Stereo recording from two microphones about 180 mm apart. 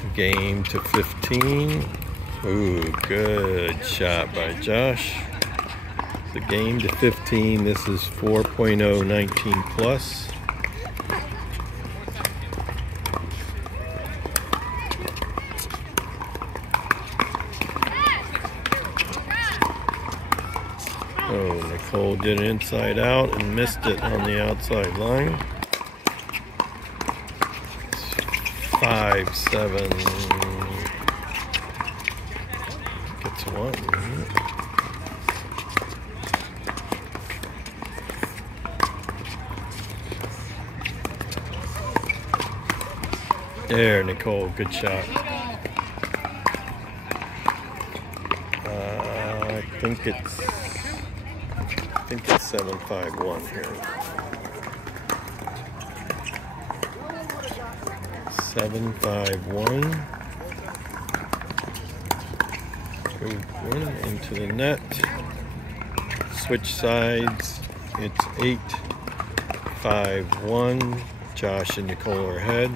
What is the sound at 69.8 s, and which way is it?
Speech, 5° right (ahead or behind).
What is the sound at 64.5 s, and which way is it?
Speech, 5° left (ahead or behind).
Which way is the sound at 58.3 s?
10° left (ahead or behind).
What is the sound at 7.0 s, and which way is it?
Speech, 15° left (ahead or behind).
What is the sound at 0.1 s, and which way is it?
Speech, 5° right (ahead or behind).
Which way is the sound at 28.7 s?
Centre (ahead or behind).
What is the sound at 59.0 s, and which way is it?
Speech, 10° left (ahead or behind).